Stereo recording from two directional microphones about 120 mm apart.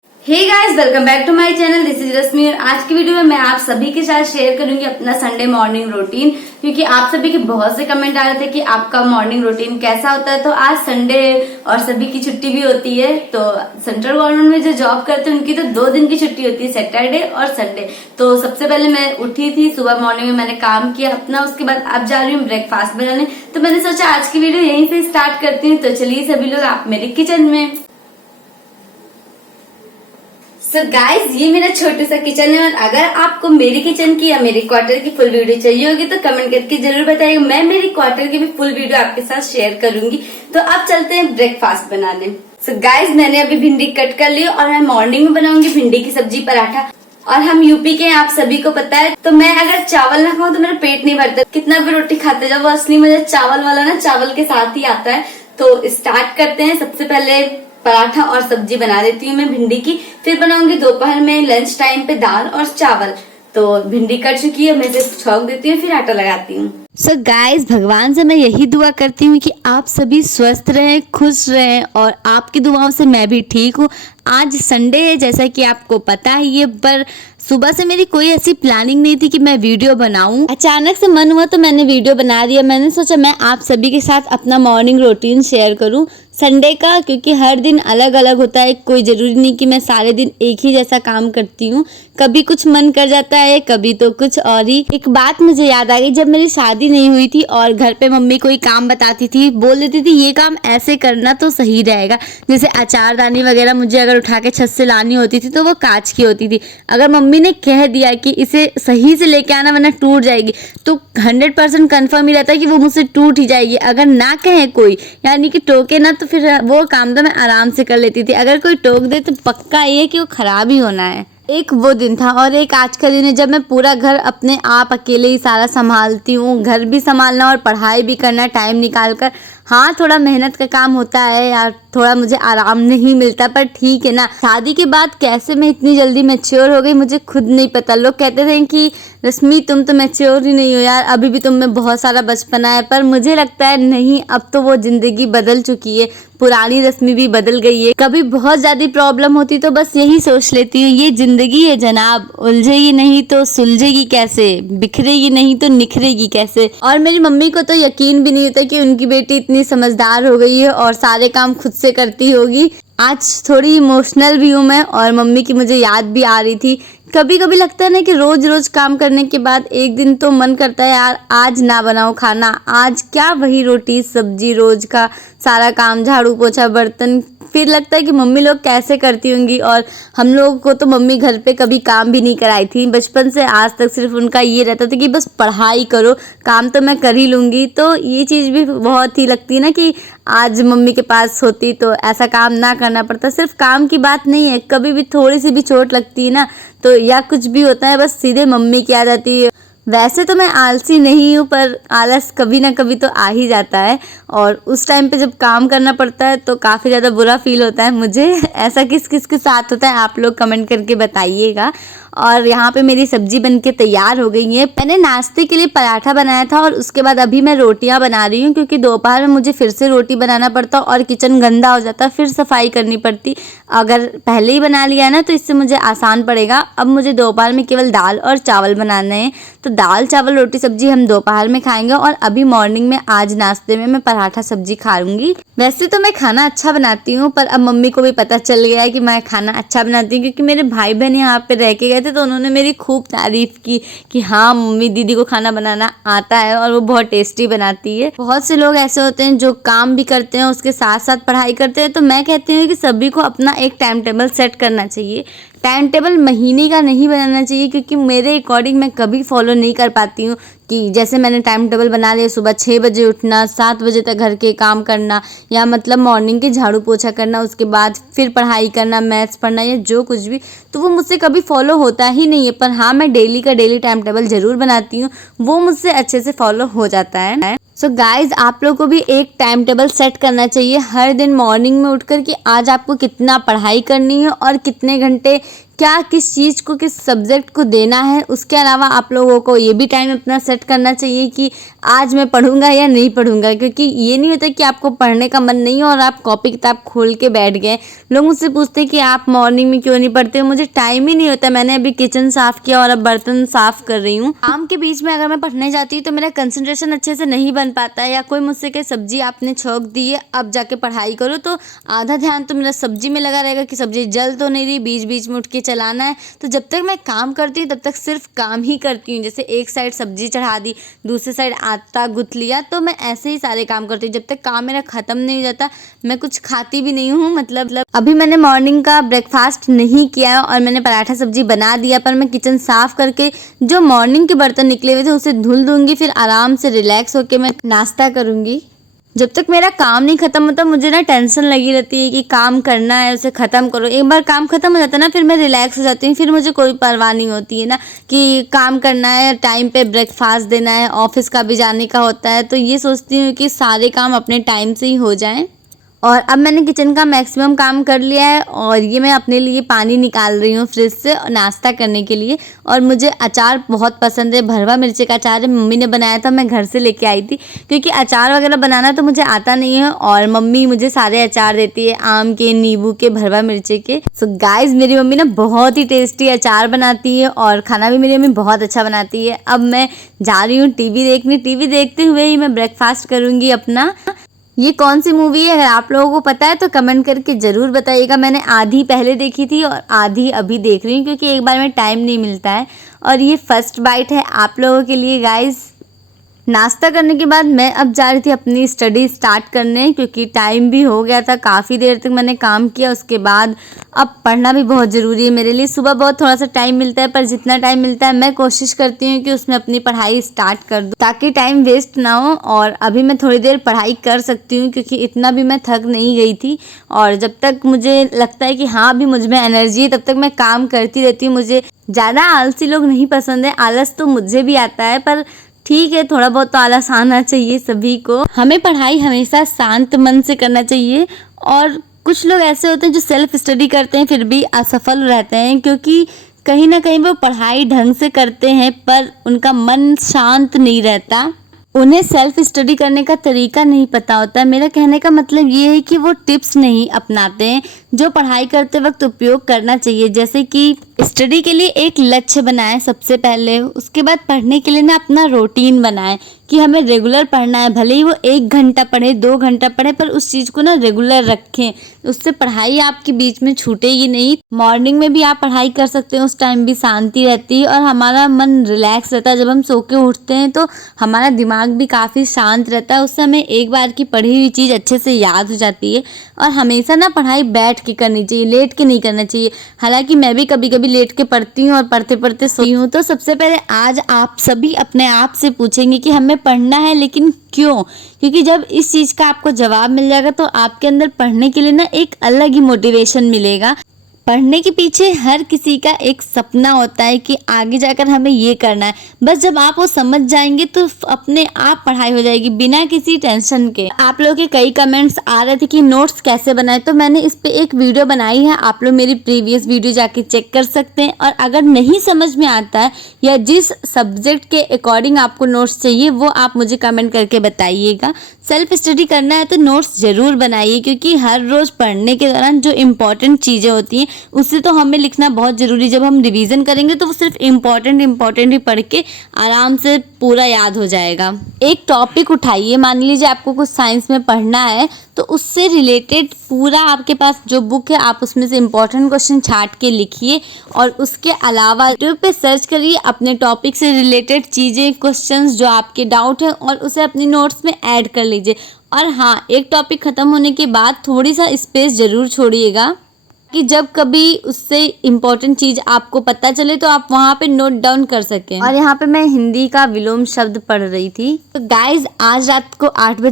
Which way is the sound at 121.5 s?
40° right (ahead or behind).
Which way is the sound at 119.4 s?
45° right (ahead or behind).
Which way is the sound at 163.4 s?
30° right (ahead or behind).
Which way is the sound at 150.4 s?
90° right.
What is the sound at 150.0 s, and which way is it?
A woman's voice, 55° right (ahead or behind).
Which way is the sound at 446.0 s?
90° right.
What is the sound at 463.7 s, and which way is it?
A woman's voice, 40° right (ahead or behind).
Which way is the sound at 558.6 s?
30° right (ahead or behind).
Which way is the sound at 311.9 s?
30° right (ahead or behind).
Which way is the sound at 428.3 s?
45° right (ahead or behind).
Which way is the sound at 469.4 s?
40° right (ahead or behind).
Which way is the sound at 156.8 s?
40° right (ahead or behind).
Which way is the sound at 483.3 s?
80° right.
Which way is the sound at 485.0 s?
80° right.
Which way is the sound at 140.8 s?
25° right (ahead or behind).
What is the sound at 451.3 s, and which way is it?
A woman's voice, 90° right.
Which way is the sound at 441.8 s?
50° right (ahead or behind).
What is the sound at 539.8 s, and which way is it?
A woman's voice, 50° right (ahead or behind).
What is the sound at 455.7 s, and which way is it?
A woman's voice, 45° right (ahead or behind).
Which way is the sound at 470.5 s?
25° right (ahead or behind).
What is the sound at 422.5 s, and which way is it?
A woman's voice, 20° right (ahead or behind).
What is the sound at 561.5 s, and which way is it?
A woman's voice, 45° right (ahead or behind).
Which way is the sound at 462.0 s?
40° right (ahead or behind).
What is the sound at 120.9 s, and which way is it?
A woman's voice, 20° right (ahead or behind).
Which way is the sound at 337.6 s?
45° right (ahead or behind).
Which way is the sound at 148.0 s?
35° right (ahead or behind).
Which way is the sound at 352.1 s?
25° right (ahead or behind).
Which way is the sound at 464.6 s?
50° right (ahead or behind).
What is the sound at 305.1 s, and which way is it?
A woman's voice, 25° right (ahead or behind).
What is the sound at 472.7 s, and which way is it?
A woman's voice, 35° right (ahead or behind).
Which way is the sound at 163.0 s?
45° right (ahead or behind).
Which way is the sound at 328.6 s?
20° right (ahead or behind).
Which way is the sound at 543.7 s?
80° right.